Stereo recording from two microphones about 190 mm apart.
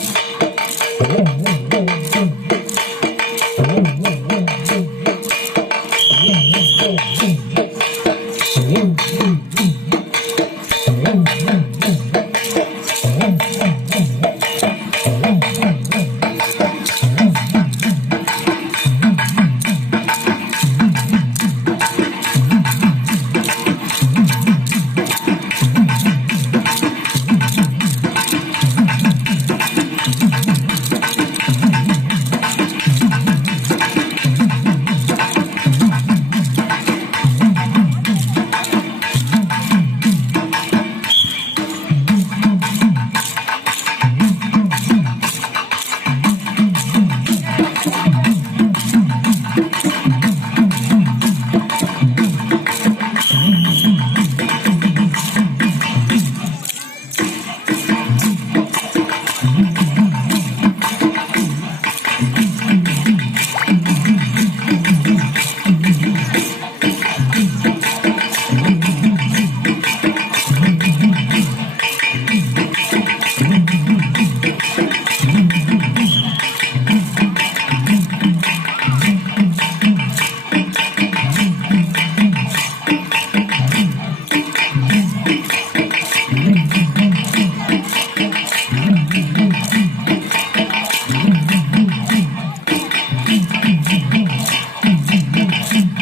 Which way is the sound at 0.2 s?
55° left (ahead or behind).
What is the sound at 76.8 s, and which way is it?
Music, 55° right (ahead or behind).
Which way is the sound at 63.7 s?
55° right (ahead or behind).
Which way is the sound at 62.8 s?
60° right (ahead or behind).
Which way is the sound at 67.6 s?
55° right (ahead or behind).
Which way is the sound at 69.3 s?
55° right (ahead or behind).